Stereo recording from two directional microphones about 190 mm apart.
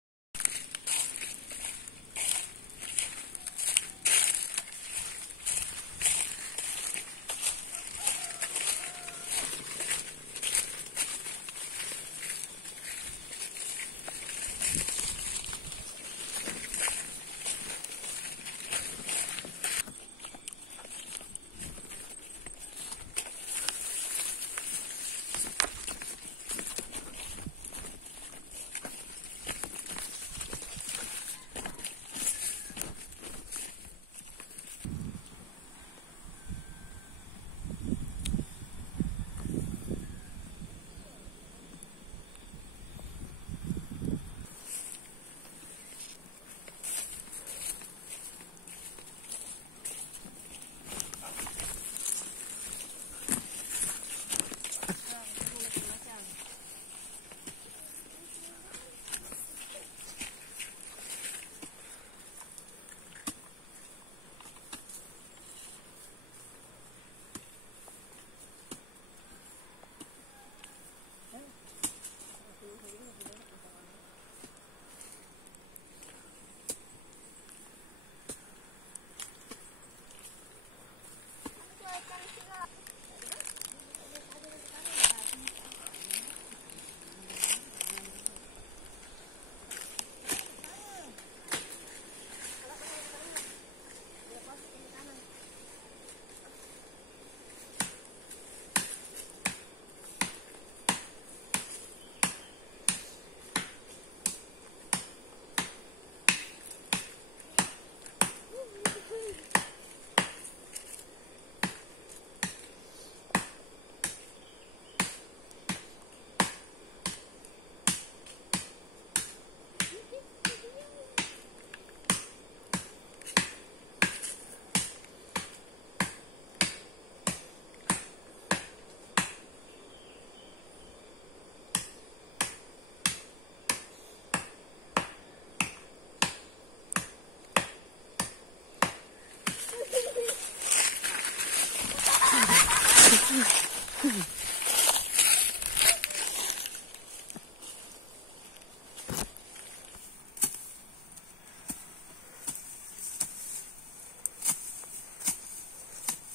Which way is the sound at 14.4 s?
50° left (ahead or behind).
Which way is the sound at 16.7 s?
50° left (ahead or behind).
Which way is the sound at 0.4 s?
55° left (ahead or behind).